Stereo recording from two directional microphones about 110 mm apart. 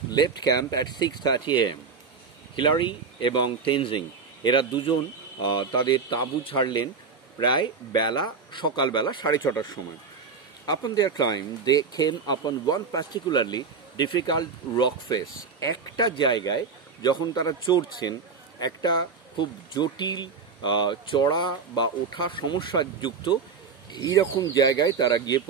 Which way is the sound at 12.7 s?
40° left (ahead or behind).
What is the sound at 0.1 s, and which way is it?
Speech, 40° left (ahead or behind).